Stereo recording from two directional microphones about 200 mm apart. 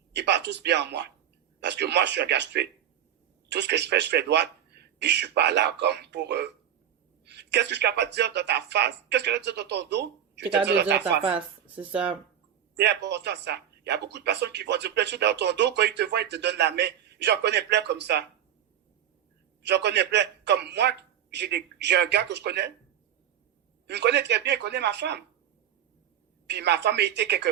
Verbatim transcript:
Ils parlent tous bien en moi. Parce que moi, je suis un gars straight. Tout ce que je fais, je fais droit. Puis je suis pas là comme pour... Euh... Qu'est-ce que je suis capable de dire dans ta face? Qu'est-ce que je vais dire dans ton dos? Je vais te dire dans ta, ta face. face. C'est ça. C'est important, ça. Il y a beaucoup de personnes qui vont dire plein de choses dans ton dos. Quand ils te voient, ils te donnent la main. J'en connais plein comme ça. J'en connais plein. Comme moi, j'ai, des... j'ai un gars que je connais. Il me connaît très bien, il connaît ma femme. Puis ma femme a été quelque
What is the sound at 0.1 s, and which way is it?
A man's voice, 60° right (ahead or behind).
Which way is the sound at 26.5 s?
55° right (ahead or behind).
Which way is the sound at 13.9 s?
55° right (ahead or behind).